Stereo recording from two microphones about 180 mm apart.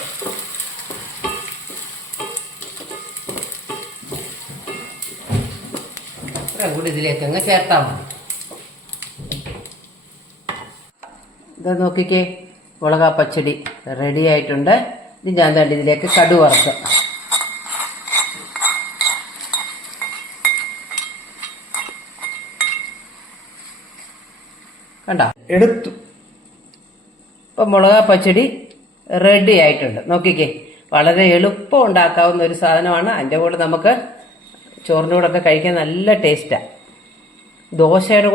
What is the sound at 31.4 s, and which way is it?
A woman's voice, 30° left (ahead or behind).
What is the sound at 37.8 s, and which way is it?
Speech, 20° left (ahead or behind).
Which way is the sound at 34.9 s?
25° left (ahead or behind).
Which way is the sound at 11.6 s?
20° left (ahead or behind).